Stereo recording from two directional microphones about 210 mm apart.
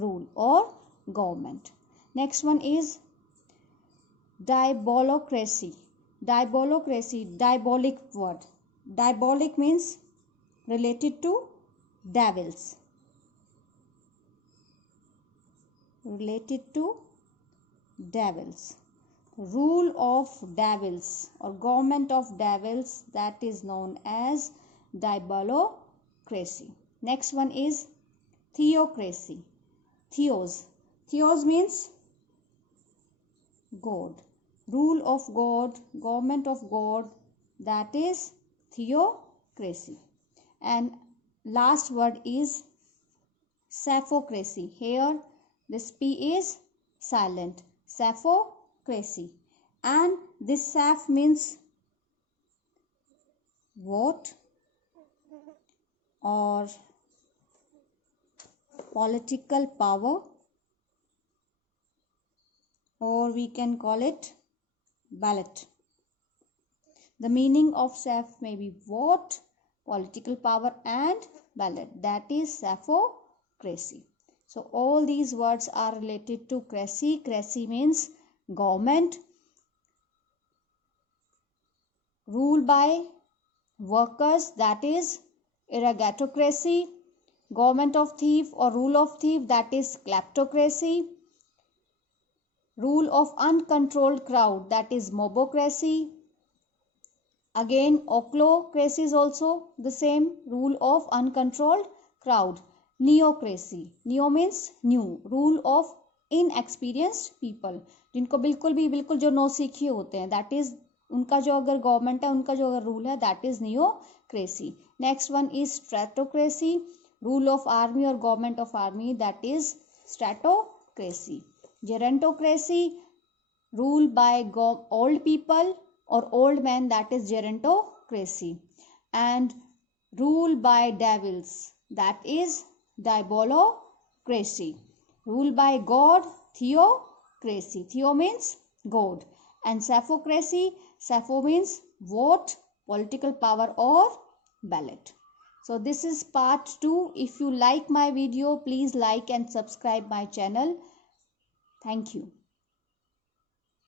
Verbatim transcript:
rule or government. Next one is diabolocracy. Diabolocracy, diabolic word. Diabolic means related to devils. Related to devils. Rule of devils or government of devils, that is known as diabolocracy. Next one is theocracy. Theos. Theos means God. Rule of God, government of God, that is theocracy. And last word is sapphocracy. Here this P is silent. Sapphocracy. And this saph means vote or political power, or we can call it ballot. The meaning of saph may be vote, political power and ballot. That is sapphocracy. So all these words are related to cracy. Cracy means government, rule by workers, that is aristocracy. Government of thief or rule of thief, that is kleptocracy. Rule of uncontrolled crowd, that is mobocracy. Again, ochlocracy is also the same, rule of uncontrolled crowd. Neocracy. Neo means new, rule of inexperienced people, जिनको बिल्कुल भी बिल्कुल जो नौ सीखी होते हैं, that is उनका जो अगर गवर्नमेंट है, उनका जो अगर रूल है, that is neocracy. Next one is stratocracy. Rule of army or government of army, that is stratocracy. Gerontocracy, rule by old people or old men, that is gerontocracy. And rule by devils, that is diabolocracy. Rule by God, theocracy. Theo means God. And sapphocracy, sappho means vote, political power or ballot. So this is part two. If you like my video, please like and subscribe my channel. Thank you.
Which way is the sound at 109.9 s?
30° left (ahead or behind).